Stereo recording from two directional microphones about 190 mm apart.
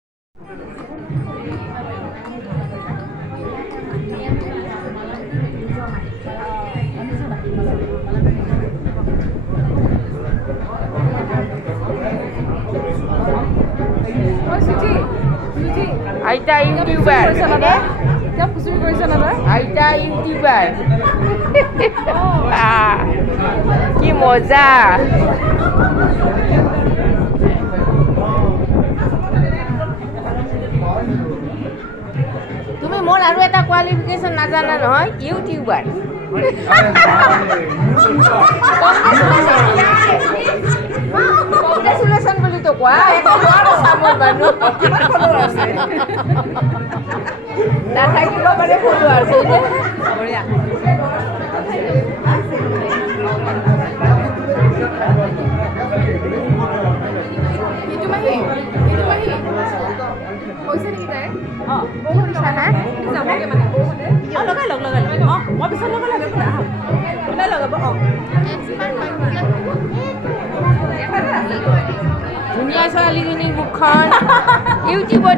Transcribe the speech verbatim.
আইটা ইউটিউবার क्या कुसुमी কৰিছ না আইটা ইউটিউবার কি মজা তুমি মোর আৰু এটা কোয়ালিফিকেশন নাজানা নহয় ইউটিউবার কংগ্ৰেচুলেশ্যন বুলি তো কোৱা এটা বৰ সামৰ বানো কিমান ফলোৱাৰ আছে না থাকিব পাৰে ফলোৱাৰ আছে বঢ়িয়া কিটো মাহি কিটো মাহি পইচা নেকি তাই অ বহুত ইচ্ছা হে যাবগে মানে বহুতে অ লগাই লগ লগাই অ মই পিছত লগাই লগাই পৰা আহ কোনে লগাব অ এক্সপাৰ্ট হয় ধুনীয়া ছোৱালীজনী মুখখন ইউটিউবত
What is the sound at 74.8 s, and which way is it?
Speech, centre (ahead or behind).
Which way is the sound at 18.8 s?
20° right (ahead or behind).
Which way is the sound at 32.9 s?
15° left (ahead or behind).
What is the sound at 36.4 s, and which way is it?
Speech, 10° left (ahead or behind).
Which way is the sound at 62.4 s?
15° right (ahead or behind).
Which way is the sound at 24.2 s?
5° right (ahead or behind).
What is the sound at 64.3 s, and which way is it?
Music, 5° right (ahead or behind).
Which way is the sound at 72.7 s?
25° left (ahead or behind).